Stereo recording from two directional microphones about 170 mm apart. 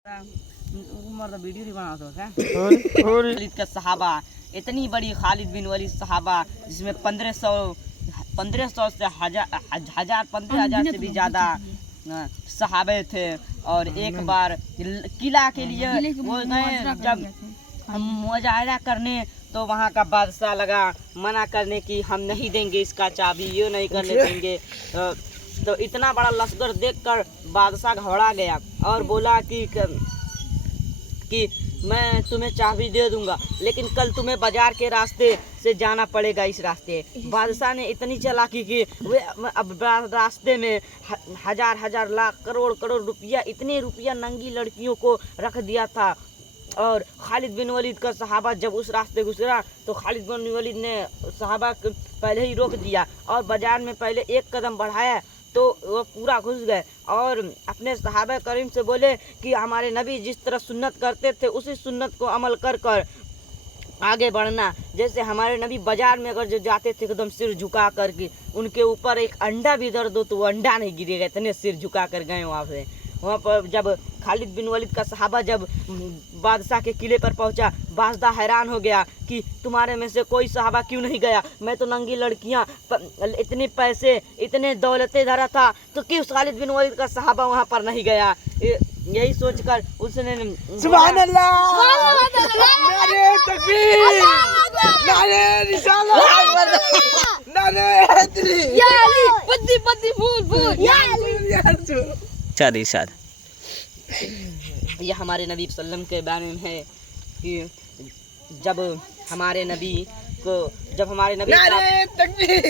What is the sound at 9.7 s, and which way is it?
Speech, 30° left (ahead or behind).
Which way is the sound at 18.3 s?
30° left (ahead or behind).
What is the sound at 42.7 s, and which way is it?
Speech, 5° left (ahead or behind).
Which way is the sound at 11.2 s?
15° left (ahead or behind).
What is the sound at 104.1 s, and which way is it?
Speech, 50° left (ahead or behind).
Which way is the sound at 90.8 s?
45° left (ahead or behind).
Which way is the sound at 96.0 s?
10° left (ahead or behind).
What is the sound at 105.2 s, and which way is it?
Speech, 10° left (ahead or behind).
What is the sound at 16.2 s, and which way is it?
Speech, 10° left (ahead or behind).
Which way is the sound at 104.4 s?
45° left (ahead or behind).